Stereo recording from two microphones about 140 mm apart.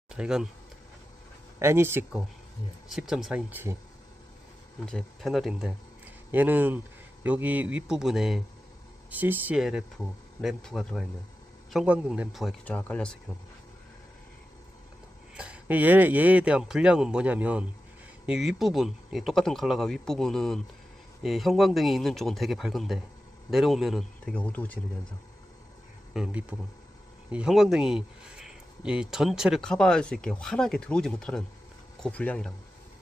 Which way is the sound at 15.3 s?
10° right (ahead or behind).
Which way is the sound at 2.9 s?
5° right (ahead or behind).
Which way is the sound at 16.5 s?
5° right (ahead or behind).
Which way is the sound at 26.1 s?
5° right (ahead or behind).